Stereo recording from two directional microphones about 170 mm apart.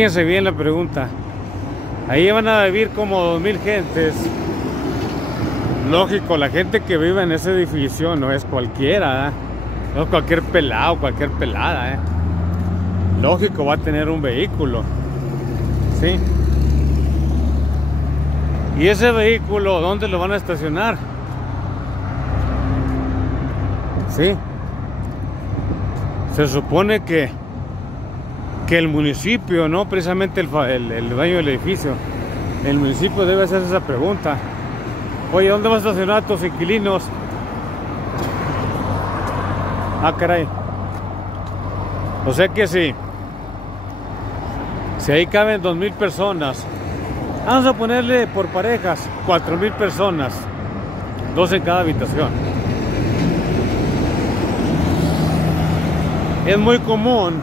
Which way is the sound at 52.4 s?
75° left (ahead or behind).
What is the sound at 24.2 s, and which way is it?
Speech, 15° right (ahead or behind).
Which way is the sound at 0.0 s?
5° right (ahead or behind).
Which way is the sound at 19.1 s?
5° right (ahead or behind).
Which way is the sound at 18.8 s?
Centre (ahead or behind).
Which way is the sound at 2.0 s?
10° right (ahead or behind).